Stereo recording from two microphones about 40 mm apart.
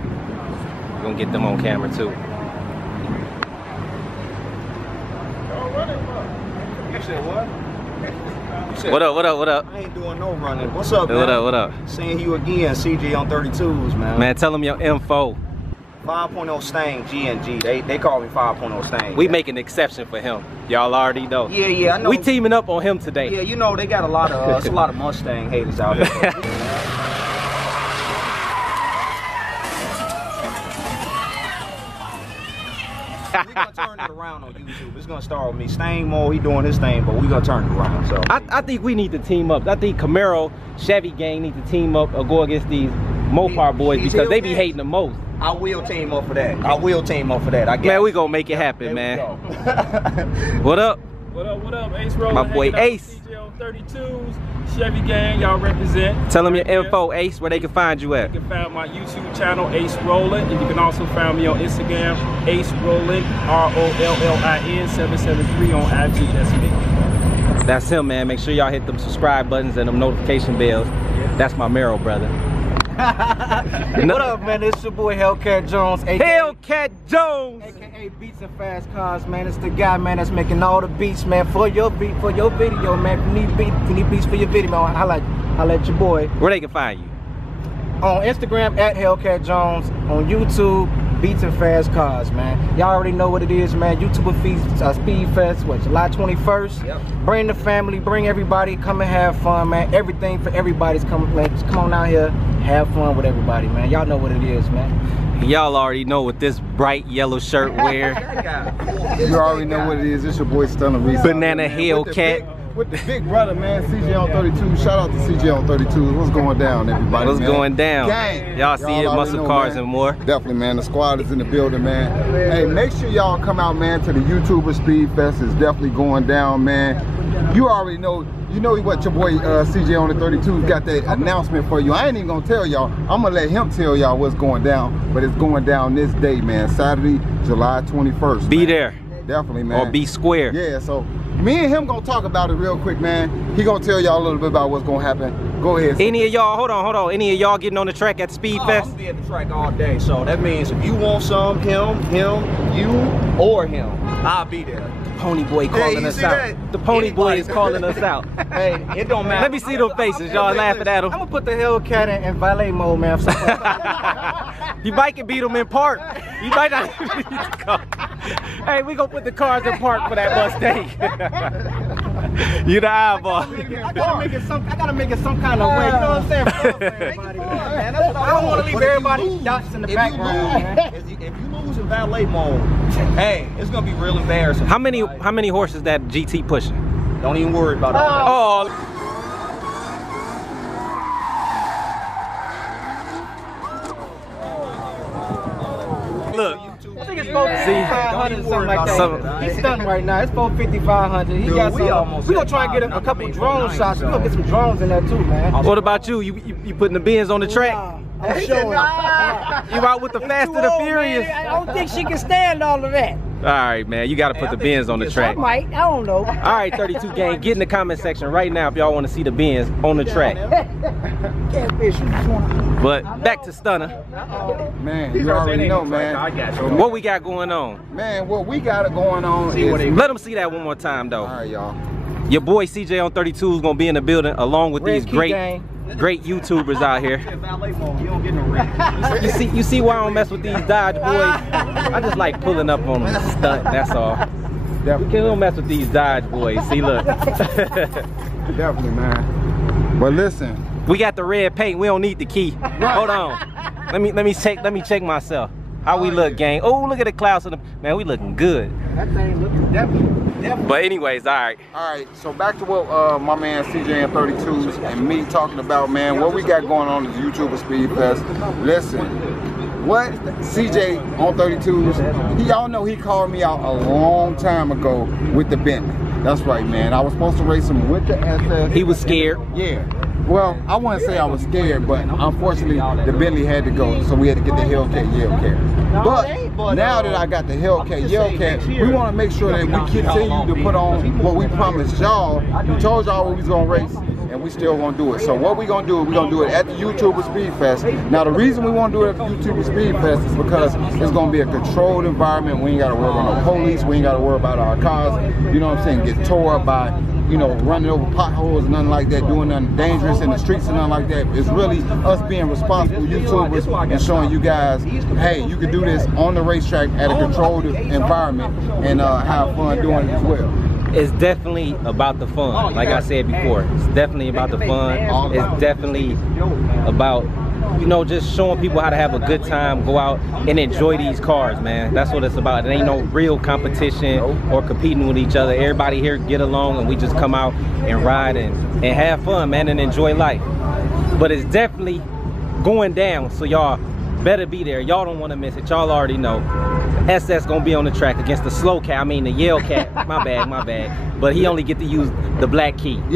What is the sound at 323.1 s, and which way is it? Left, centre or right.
Speech, centre.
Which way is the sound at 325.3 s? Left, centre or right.
Centre.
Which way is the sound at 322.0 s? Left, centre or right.
Centre.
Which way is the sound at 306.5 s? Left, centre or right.
Centre.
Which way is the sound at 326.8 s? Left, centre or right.
Centre.